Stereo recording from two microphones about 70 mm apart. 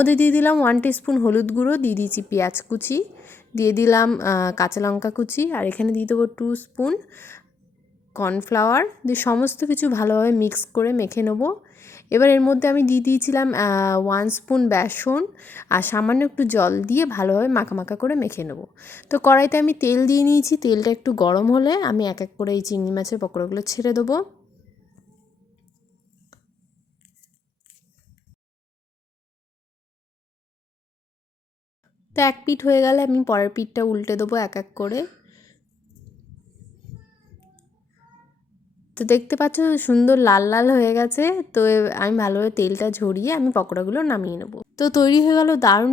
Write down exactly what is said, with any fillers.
মধ্যে দিয়ে দিলাম ওয়ান টিস্পুন হলুদ গুঁড়ো, দিয়ে দিয়েছি পেঁয়াজ কুচি, দিয়ে দিলাম কাঁচা লঙ্কা কুচি, আর এখানে দিয়ে দেবো টু স্পুন কর্নফ্লাওয়ার। দিয়ে সমস্ত কিছু ভালোভাবে মিক্স করে মেখে নেবো। এবার এর মধ্যে আমি দিয়ে দিয়েছিলাম ওয়ান স্পুন বেসন আর সামান্য একটু জল দিয়ে ভালোভাবে মাখা মাখা করে মেখে নেবো। তো কড়াইতে আমি তেল দিয়ে নিয়েছি, তেলটা একটু গরম হলে আমি এক এক করে এই চিংড়ি মাছের পকোড়াগুলো ছেড়ে দেবো। তো এক পিঠ হয়ে গেলে আমি পরের পিঠটা উল্টে দেবো এক এক করে। তো দেখতে পাচ্ছ সুন্দর লাল লাল হয়ে গেছে। তো আমি ভালোভাবে তেলটা ঝরিয়ে আমি পকোড়াগুলো নামিয়ে নেব। তো তৈরি হয়ে গেল দারুণ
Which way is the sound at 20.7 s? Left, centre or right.
Left.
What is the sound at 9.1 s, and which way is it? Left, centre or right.
A woman's voice, left.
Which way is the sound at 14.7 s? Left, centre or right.
Left.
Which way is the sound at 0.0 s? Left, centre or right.
Left.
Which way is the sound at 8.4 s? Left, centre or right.
Left.